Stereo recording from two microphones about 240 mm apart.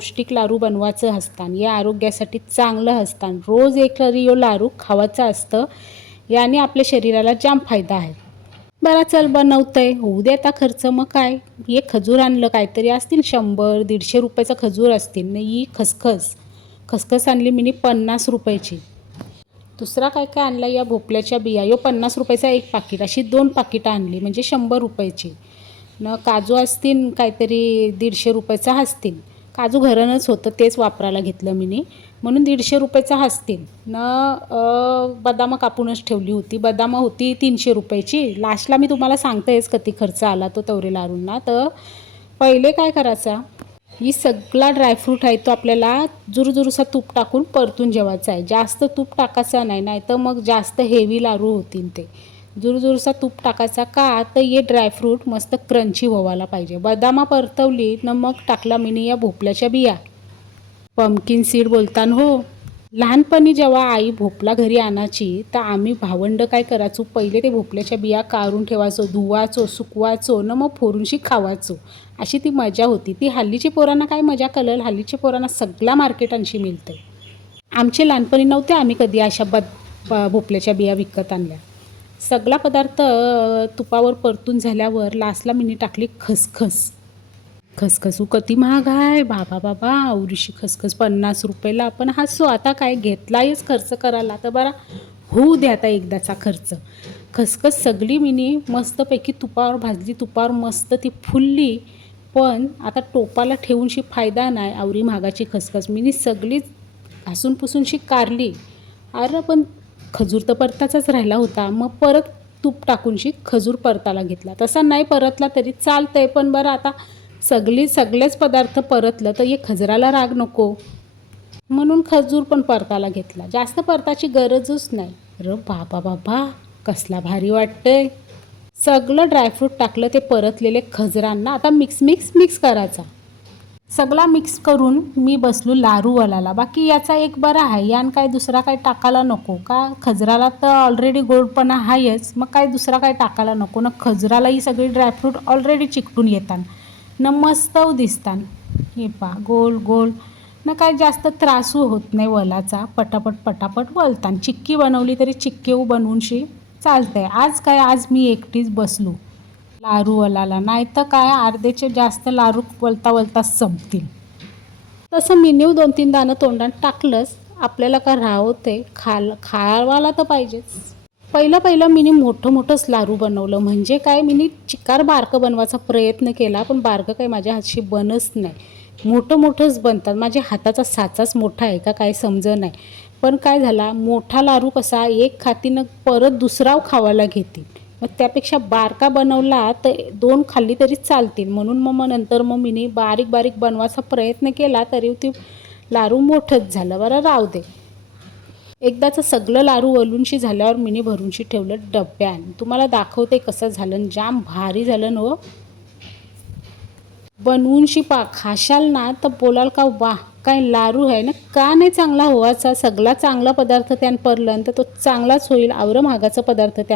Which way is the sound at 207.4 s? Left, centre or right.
Left.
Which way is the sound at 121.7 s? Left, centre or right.
Left.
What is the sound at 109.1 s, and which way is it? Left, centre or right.
A woman's voice, left.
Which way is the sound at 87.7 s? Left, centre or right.
Left.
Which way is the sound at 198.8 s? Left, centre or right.
Left.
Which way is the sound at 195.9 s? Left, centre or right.
Left.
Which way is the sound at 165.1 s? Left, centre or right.
Left.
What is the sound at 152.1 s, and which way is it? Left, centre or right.
Speech, left.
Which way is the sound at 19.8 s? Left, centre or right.
Left.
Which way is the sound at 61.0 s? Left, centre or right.
Left.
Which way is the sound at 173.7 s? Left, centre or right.
Left.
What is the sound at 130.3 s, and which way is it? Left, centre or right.
A woman's voice, left.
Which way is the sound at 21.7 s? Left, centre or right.
Left.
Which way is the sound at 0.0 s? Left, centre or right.
Left.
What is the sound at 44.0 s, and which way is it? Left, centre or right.
A woman's voice, left.